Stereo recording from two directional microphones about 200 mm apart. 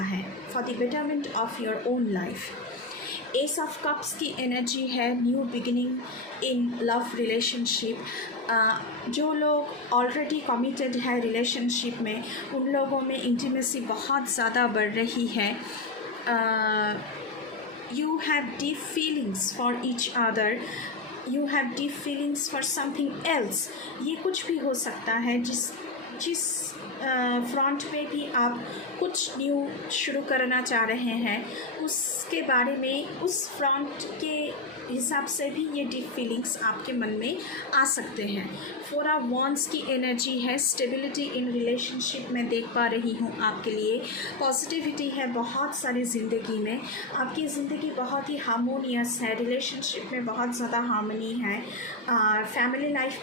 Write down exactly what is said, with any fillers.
है for the betterment of your own life. S of cups की energy है new beginning in love relationship. जो लोग already committed है रिलेशनशिप में, उन लोगों में इंटीमेसी बहुत ज़्यादा बढ़ रही है। You have deep feelings for each other, you have deep feelings for something else. ये कुछ भी हो सकता है जिस जिस फ्रंट पे भी आप कुछ न्यू शुरू करना चाह रहे हैं, उसके बारे में उस फ्रंट के हिसाब से भी ये डीप फीलिंग्स आपके मन में आ सकते हैं। फोर ऑफ वॉन्ड्स की एनर्जी है स्टेबिलिटी इन रिलेशनशिप में देख पा रही हूँ आपके लिए। पॉजिटिविटी है बहुत सारी ज़िंदगी में, आपकी ज़िंदगी बहुत ही हार्मोनियस है, रिलेशनशिप में बहुत ज़्यादा हार्मनी है, फैमिली लाइफ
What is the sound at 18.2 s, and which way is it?
A woman's voice, 45° left (ahead or behind).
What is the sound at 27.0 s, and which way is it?
A woman's voice, 40° left (ahead or behind).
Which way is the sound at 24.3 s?
40° left (ahead or behind).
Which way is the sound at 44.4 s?
50° left (ahead or behind).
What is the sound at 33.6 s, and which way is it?
A woman's voice, 40° left (ahead or behind).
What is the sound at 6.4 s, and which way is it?
A woman's voice, 45° left (ahead or behind).